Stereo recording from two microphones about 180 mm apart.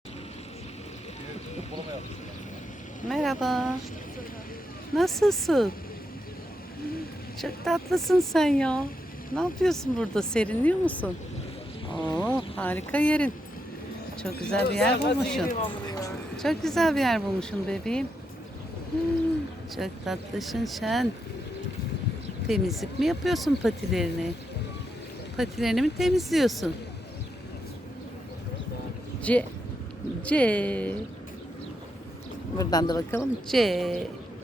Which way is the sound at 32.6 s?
20° left (ahead or behind).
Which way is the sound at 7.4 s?
Centre (ahead or behind).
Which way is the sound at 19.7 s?
Centre (ahead or behind).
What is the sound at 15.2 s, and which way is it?
Speech, 5° left (ahead or behind).